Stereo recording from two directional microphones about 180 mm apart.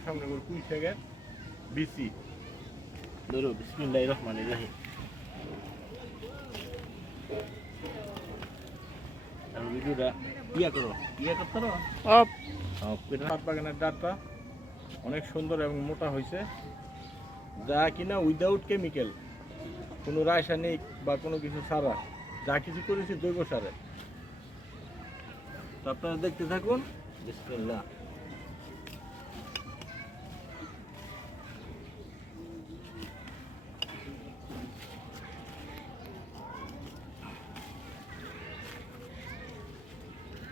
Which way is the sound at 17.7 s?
15° left (ahead or behind).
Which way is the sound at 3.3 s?
10° left (ahead or behind).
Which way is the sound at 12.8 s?
15° right (ahead or behind).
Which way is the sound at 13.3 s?
15° left (ahead or behind).